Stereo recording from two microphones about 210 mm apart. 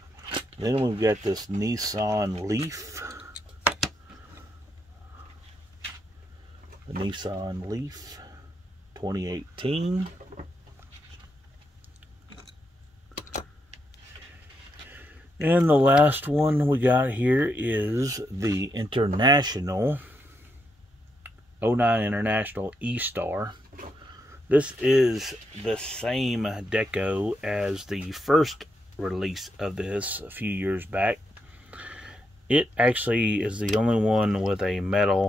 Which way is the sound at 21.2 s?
10° right (ahead or behind).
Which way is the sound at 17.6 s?
10° right (ahead or behind).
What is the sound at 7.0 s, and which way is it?
Speech, 20° right (ahead or behind).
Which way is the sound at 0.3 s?
20° right (ahead or behind).